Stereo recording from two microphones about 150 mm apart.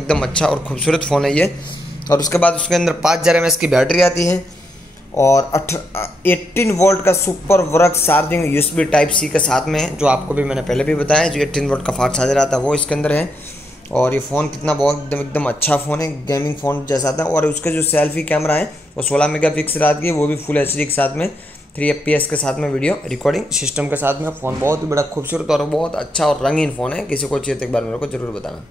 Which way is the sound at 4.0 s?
20° left (ahead or behind).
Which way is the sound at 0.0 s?
5° left (ahead or behind).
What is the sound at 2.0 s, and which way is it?
A man's voice, 25° left (ahead or behind).